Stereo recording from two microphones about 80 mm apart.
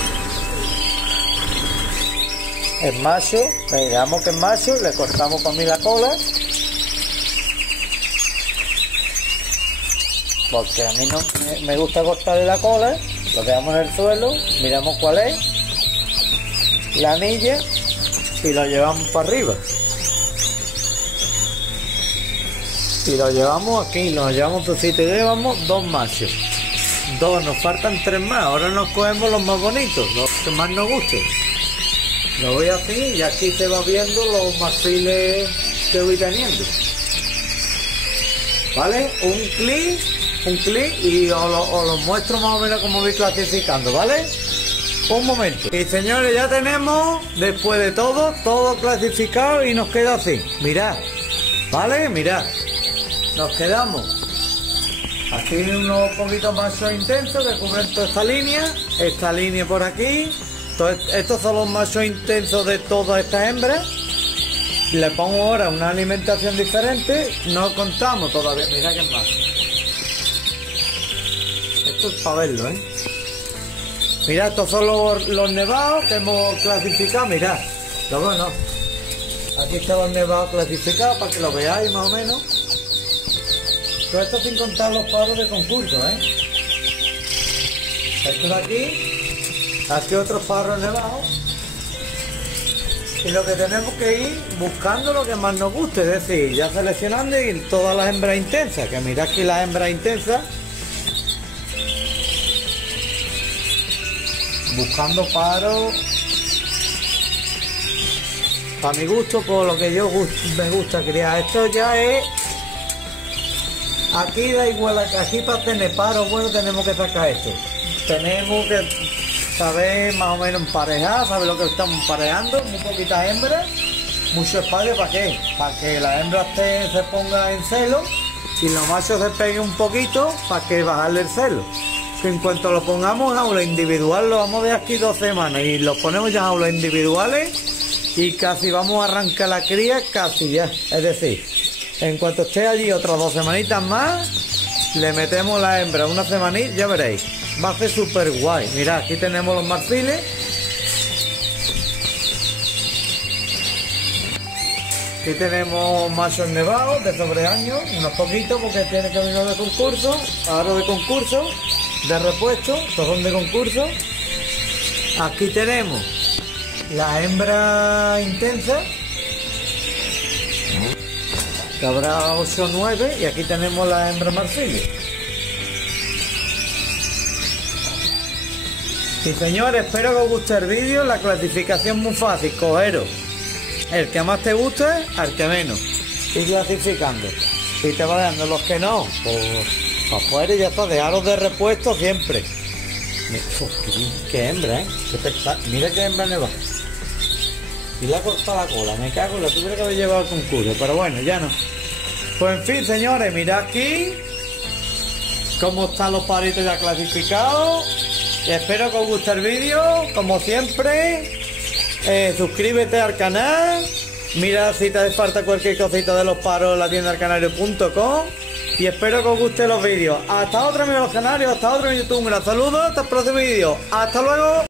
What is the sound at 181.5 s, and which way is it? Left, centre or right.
Speech, centre.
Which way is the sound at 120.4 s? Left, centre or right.
Left.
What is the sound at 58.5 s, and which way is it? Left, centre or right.
Speech, centre.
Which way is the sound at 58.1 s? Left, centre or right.
Centre.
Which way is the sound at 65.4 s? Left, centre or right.
Centre.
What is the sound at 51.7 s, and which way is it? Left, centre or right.
Speech, left.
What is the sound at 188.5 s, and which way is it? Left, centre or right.
Speech, centre.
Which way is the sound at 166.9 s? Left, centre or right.
Right.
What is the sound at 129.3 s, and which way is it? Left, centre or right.
Speech, centre.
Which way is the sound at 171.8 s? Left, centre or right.
Right.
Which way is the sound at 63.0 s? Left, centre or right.
Centre.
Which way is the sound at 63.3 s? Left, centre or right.
Left.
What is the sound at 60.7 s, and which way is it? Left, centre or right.
Speech, centre.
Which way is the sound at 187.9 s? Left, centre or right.
Centre.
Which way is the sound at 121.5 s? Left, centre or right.
Centre.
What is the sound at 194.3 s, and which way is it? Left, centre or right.
Speech, centre.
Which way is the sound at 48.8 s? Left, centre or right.
Left.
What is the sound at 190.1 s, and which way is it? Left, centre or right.
Speech, centre.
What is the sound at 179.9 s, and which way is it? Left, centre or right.
Speech, left.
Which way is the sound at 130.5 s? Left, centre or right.
Left.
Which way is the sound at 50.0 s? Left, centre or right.
Left.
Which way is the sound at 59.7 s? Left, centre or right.
Left.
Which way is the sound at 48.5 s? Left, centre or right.
Left.